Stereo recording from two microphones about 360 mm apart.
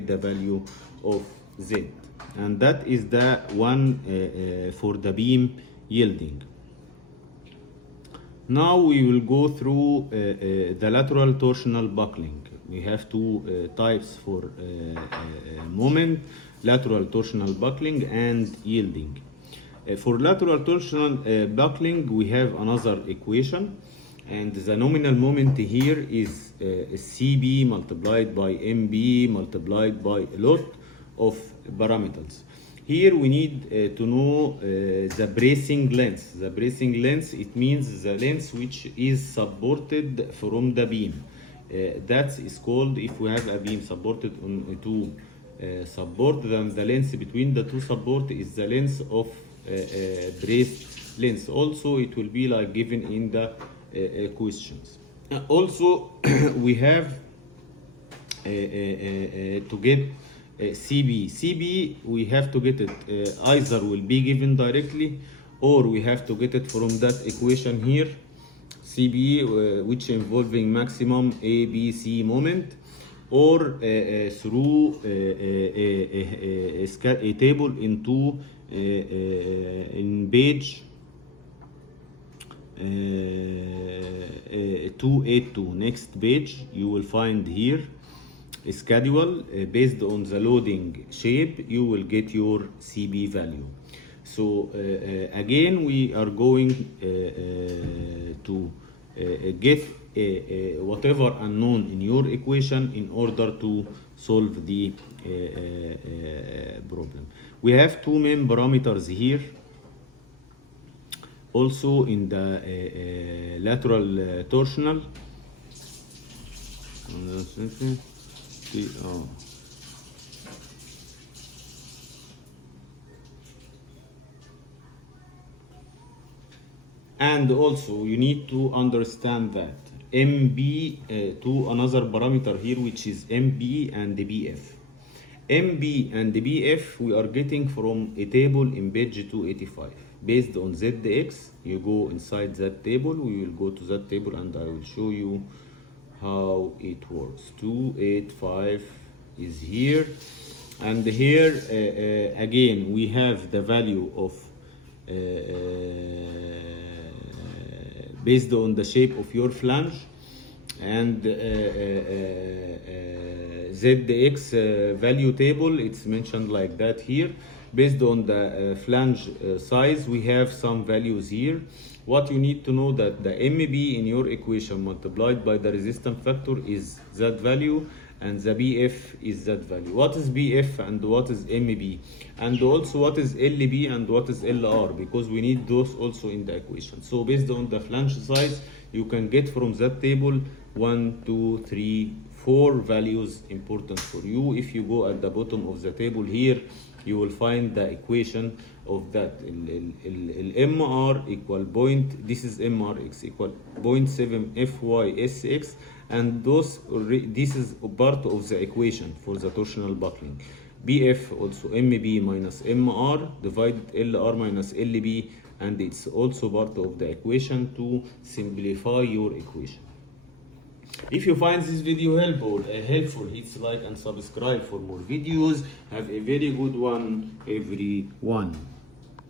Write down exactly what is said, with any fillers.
the value of Z, and that is the one uh, uh, for the beam yielding. Now we will go through uh, uh, the lateral torsional buckling. We have two uh, types for uh, uh, moment: lateral torsional buckling and yielding. Uh, for lateral torsional uh, buckling, we have another equation, and the nominal moment here is uh, C B multiplied by M B multiplied by a lot of parameters. Here we need uh, to know uh, the bracing length. The bracing length, it means the length which is supported from the beam. Uh, that is called, if we have a beam supported on two uh, support, then the length between the two support is the length of uh, uh, braced length. Also, it will be like given in the uh, uh, questions. Uh, also, we have uh, uh, uh, to get Uh, C B. C B, we have to get it uh, either will be given directly, or we have to get it from that equation here. C B, uh, which involving maximum A B C moment, or uh, uh, through uh, a, a, a, a table into uh, uh, in page uh, uh, two eighty-two. Next page, you will find here a schedule uh, based on the loading shape. You will get your C B value. So uh, uh, again, we are going uh, uh, to uh, get uh, uh, whatever unknown in your equation in order to solve the uh, uh, problem. We have two main parameters here. Also in the uh, uh, lateral uh, torsional. Oh. And also you need to understand that M B uh, to another parameter here, which is M B and the B F. M B and the B F we are getting from a table in page two eighty-five. Based on Z X, you go inside that table. We will go to that table and I will show you how it works. two eighty-five is here, and here uh, uh, again we have the value of uh, uh, based on the shape of your flange, and uh, uh, uh, Z X uh, value table, it's mentioned like that here. Based on the uh, flange uh, size, we have some values here. What you need to know that the M B in your equation multiplied by the resistance factor is that value, and the B F is that value. What is B F and what is M B? And also what is L B and what is L R? Because we need those also in the equation. So based on the flange size, you can get from that table one, two, three, four values important for you. If you go at the bottom of the table here, you will find the equation of that. M R equal point, this is M R X equal zero point seven F Y S X, and those this is part of the equation for the torsional buckling. B F also M B minus M R divided L R minus L B, and it's also part of the equation to simplify your equation. If you find this video helpful, uh, helpful, hit like and subscribe for more videos. Have a very good one, everyone.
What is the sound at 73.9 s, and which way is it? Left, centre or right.
Speech, left.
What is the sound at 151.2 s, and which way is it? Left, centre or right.
A man's voice, left.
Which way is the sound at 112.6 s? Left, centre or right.
Left.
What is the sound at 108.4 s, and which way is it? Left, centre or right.
Speech, left.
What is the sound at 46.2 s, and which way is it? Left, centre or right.
Speech, left.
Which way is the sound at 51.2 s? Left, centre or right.
Left.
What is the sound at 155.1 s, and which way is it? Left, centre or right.
A man's voice, centre.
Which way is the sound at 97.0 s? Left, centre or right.
Left.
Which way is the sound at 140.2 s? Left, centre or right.
Left.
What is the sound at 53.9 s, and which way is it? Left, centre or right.
Speech, centre.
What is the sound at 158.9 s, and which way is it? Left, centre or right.
A man's voice, left.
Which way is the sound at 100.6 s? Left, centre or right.
Left.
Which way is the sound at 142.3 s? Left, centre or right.
Left.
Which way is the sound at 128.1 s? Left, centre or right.
Left.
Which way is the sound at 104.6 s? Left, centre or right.
Left.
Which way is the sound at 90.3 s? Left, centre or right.
Left.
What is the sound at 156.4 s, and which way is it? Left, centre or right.
Music, centre.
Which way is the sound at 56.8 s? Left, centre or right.
Left.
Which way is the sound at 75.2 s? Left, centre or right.
Left.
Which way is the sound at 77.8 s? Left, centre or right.
Left.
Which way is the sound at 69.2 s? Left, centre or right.
Left.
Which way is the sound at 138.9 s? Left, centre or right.
Left.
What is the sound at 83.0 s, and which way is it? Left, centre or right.
Mantra, left.